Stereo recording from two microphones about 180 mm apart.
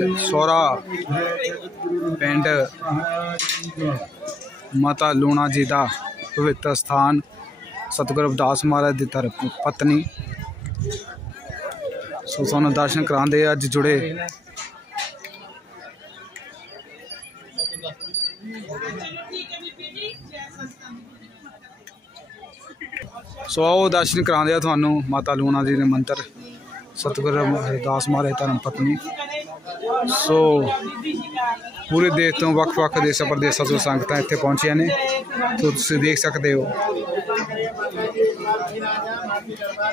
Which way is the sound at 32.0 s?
5° right (ahead or behind).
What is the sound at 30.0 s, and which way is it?
A man's voice, 10° right (ahead or behind).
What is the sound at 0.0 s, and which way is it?
Speech, 10° right (ahead or behind).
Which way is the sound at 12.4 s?
20° right (ahead or behind).